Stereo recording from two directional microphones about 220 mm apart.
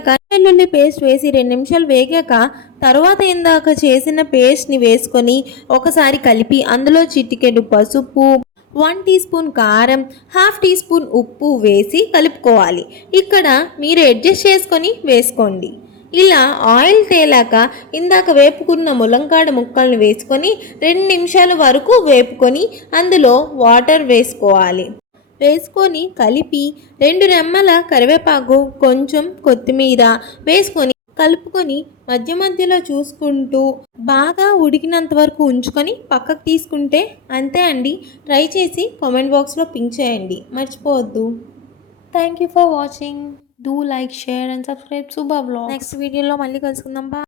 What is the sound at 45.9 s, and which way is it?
A woman's voice, 45° left (ahead or behind).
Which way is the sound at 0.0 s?
45° left (ahead or behind).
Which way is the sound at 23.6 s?
35° left (ahead or behind).